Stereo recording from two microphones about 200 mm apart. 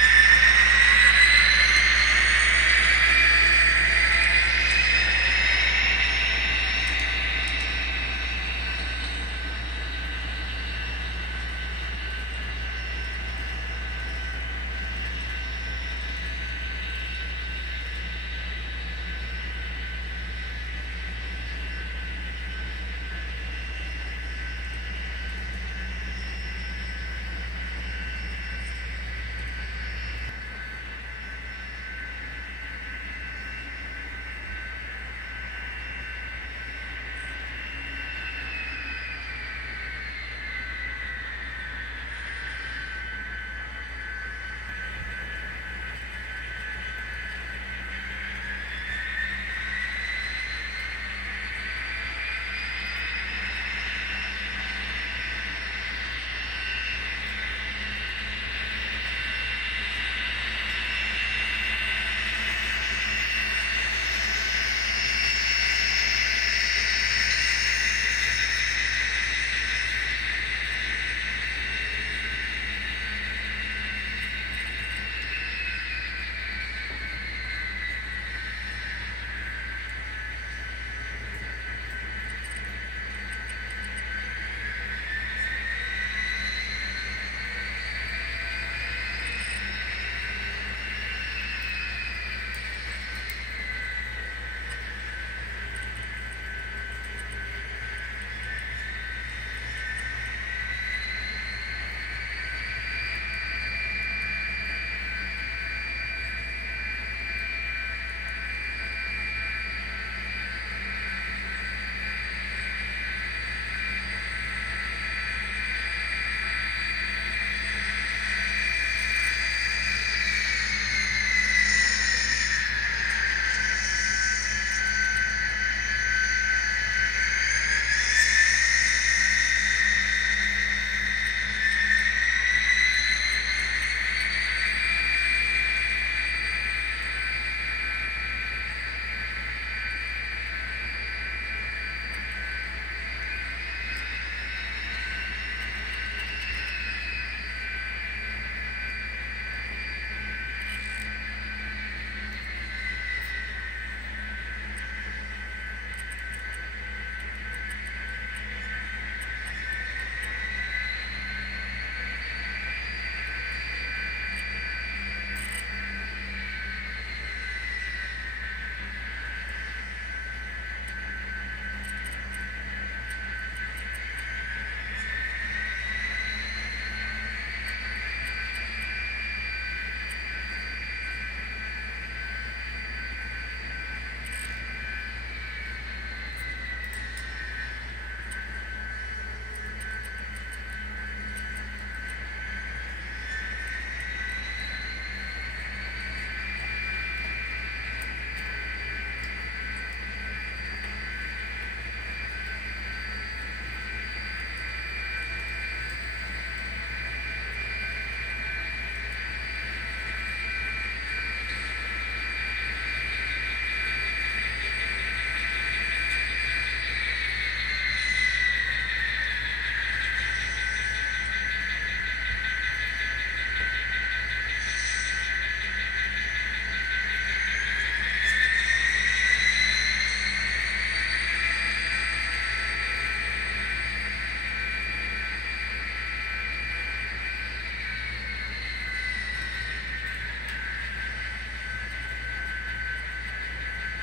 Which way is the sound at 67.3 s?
55° left (ahead or behind).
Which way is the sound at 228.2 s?
60° left (ahead or behind).